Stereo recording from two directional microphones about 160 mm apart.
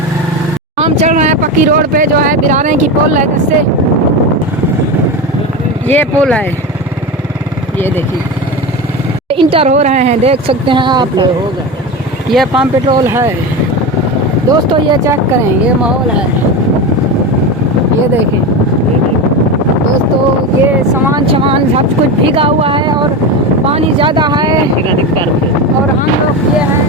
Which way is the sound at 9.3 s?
35° right (ahead or behind).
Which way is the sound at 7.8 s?
15° left (ahead or behind).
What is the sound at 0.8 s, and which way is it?
Speech, 45° right (ahead or behind).